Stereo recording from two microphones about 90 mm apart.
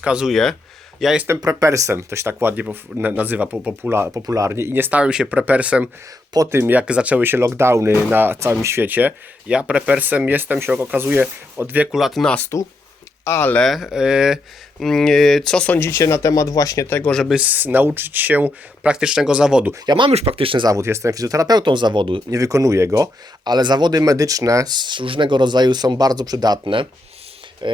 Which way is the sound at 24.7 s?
60° right (ahead or behind).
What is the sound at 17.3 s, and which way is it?
Speech, 15° right (ahead or behind).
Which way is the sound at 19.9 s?
65° right (ahead or behind).